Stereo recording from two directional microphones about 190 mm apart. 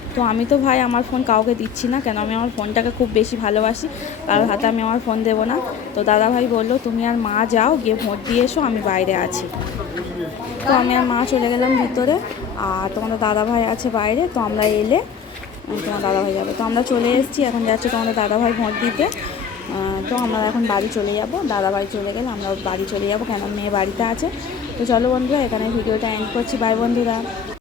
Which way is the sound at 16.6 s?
20° left (ahead or behind).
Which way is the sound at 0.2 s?
35° left (ahead or behind).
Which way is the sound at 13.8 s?
25° left (ahead or behind).